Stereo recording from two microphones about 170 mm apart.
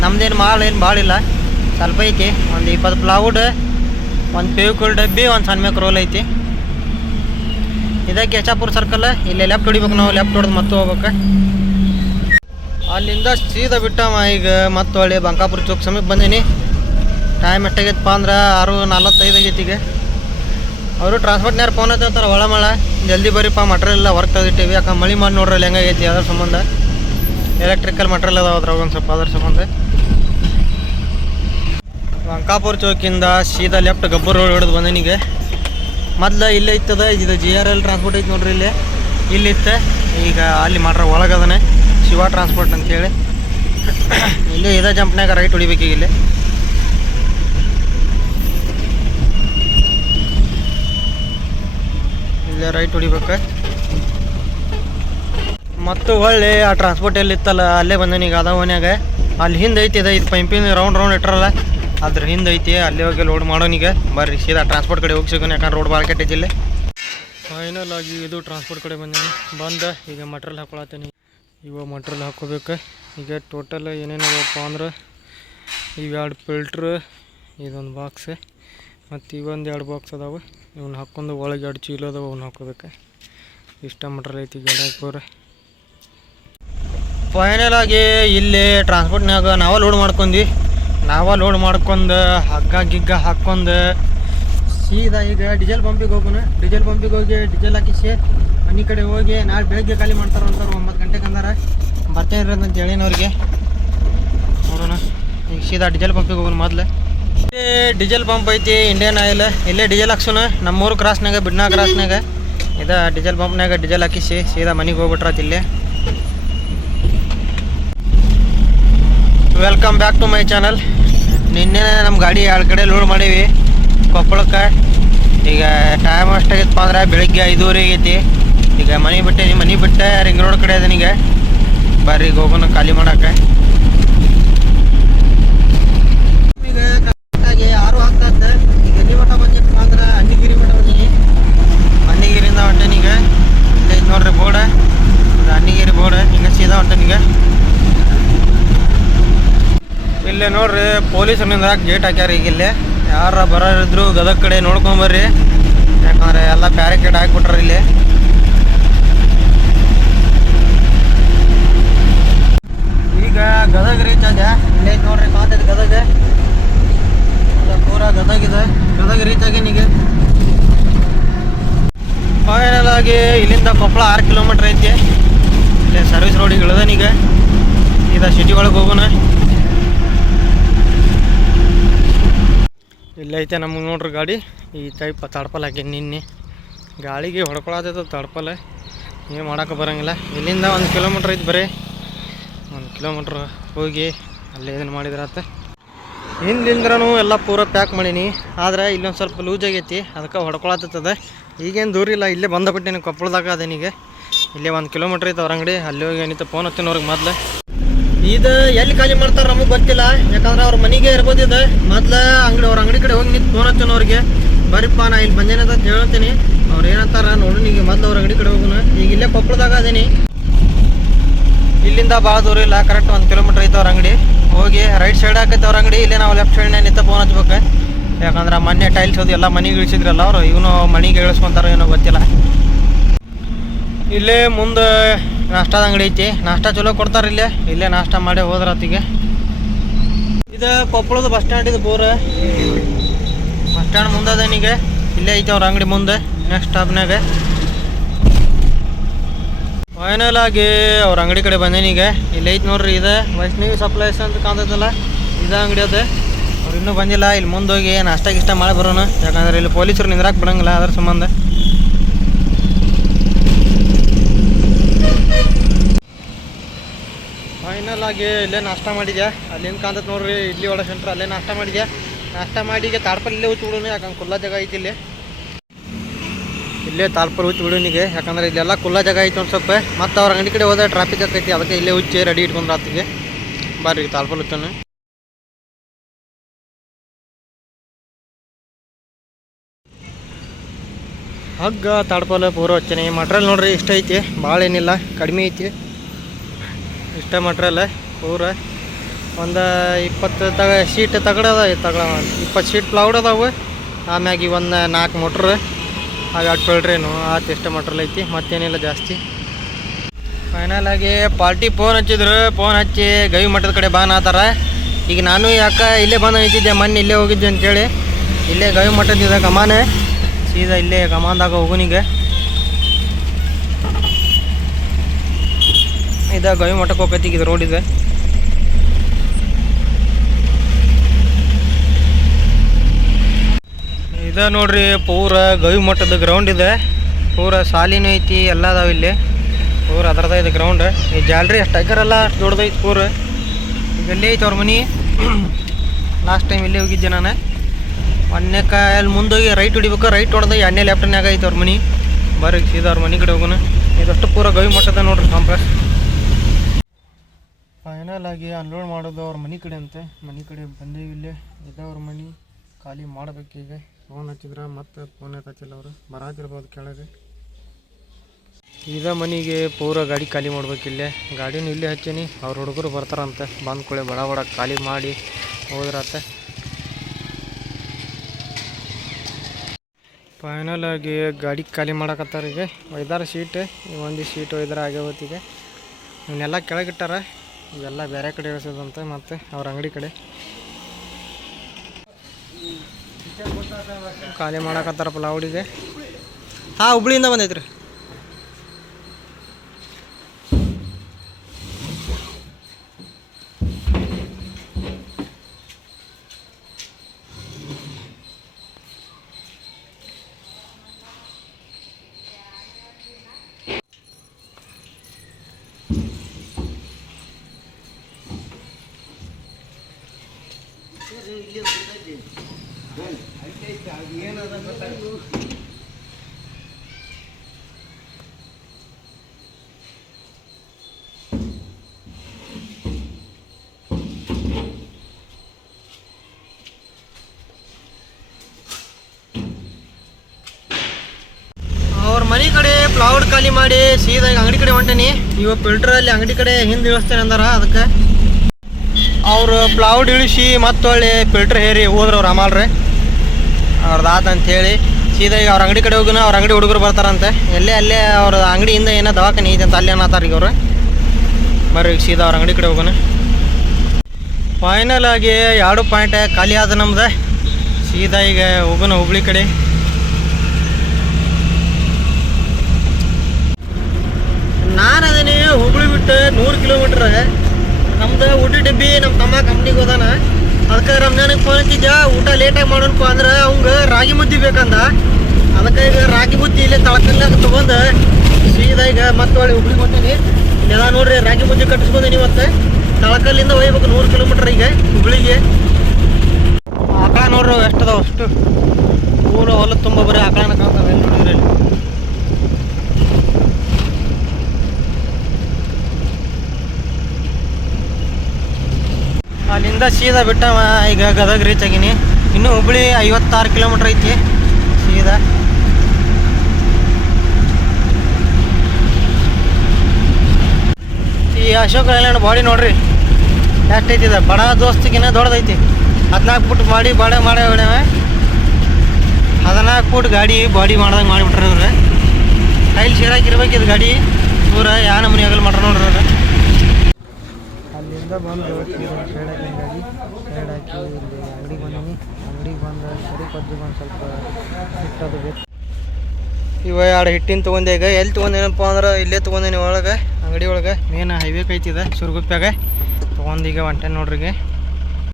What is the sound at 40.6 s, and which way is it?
Speech, 5° left (ahead or behind).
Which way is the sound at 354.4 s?
15° right (ahead or behind).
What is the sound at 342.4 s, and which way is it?
Speech, centre (ahead or behind).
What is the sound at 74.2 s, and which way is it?
Whip, 25° right (ahead or behind).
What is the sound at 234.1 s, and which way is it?
Speech, 5° right (ahead or behind).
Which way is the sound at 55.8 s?
15° right (ahead or behind).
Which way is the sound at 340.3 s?
10° right (ahead or behind).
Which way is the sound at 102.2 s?
30° right (ahead or behind).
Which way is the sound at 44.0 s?
Centre (ahead or behind).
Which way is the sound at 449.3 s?
5° right (ahead or behind).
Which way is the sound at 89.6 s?
10° left (ahead or behind).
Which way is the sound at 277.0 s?
10° right (ahead or behind).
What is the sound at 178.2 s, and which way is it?
Speech, centre (ahead or behind).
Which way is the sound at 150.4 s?
10° right (ahead or behind).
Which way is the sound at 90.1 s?
5° right (ahead or behind).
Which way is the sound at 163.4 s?
15° right (ahead or behind).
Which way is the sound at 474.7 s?
Centre (ahead or behind).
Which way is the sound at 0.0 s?
5° right (ahead or behind).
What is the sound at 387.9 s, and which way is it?
Speech, 15° left (ahead or behind).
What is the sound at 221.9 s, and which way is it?
Speech, 5° right (ahead or behind).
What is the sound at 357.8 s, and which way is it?
Speech, 10° right (ahead or behind).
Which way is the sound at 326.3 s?
Centre (ahead or behind).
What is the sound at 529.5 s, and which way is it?
Speech, 5° right (ahead or behind).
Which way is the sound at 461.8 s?
5° right (ahead or behind).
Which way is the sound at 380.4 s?
5° right (ahead or behind).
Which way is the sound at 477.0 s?
Centre (ahead or behind).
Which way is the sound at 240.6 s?
15° left (ahead or behind).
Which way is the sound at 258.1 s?
10° left (ahead or behind).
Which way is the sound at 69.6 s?
Centre (ahead or behind).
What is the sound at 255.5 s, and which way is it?
Speech, 5° left (ahead or behind).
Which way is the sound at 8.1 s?
10° right (ahead or behind).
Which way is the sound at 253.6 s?
15° right (ahead or behind).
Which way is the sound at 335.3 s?
25° right (ahead or behind).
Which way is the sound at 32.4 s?
5° right (ahead or behind).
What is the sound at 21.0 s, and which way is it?
Speech, centre (ahead or behind).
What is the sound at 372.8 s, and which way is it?
Speech, 25° right (ahead or behind).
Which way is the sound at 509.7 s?
10° right (ahead or behind).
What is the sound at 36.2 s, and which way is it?
A man's voice, 5° left (ahead or behind).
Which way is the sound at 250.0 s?
Centre (ahead or behind).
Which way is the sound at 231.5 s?
10° right (ahead or behind).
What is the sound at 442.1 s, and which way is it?
Speech, centre (ahead or behind).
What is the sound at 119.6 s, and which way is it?
Speech, 5° right (ahead or behind).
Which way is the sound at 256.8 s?
10° right (ahead or behind).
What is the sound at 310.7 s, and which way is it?
Speech, 15° right (ahead or behind).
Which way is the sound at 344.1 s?
10° right (ahead or behind).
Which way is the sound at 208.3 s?
Centre (ahead or behind).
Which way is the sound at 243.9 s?
5° right (ahead or behind).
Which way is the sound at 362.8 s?
15° right (ahead or behind).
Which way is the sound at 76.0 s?
Centre (ahead or behind).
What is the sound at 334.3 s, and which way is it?
Speech, 5° right (ahead or behind).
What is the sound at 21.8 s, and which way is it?
Speech, 20° left (ahead or behind).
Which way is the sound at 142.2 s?
10° right (ahead or behind).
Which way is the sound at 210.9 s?
5° right (ahead or behind).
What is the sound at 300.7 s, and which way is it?
Speech, 5° right (ahead or behind).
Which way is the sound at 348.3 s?
5° right (ahead or behind).